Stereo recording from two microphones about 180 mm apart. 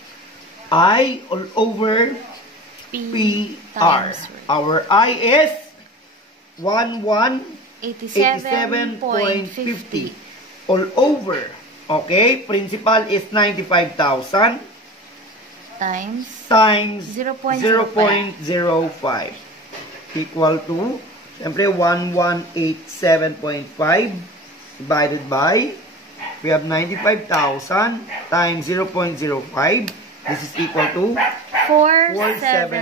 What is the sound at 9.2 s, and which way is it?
Speech, 25° left (ahead or behind).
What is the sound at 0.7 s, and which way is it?
Speech, 25° left (ahead or behind).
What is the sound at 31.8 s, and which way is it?
Speech, 40° right (ahead or behind).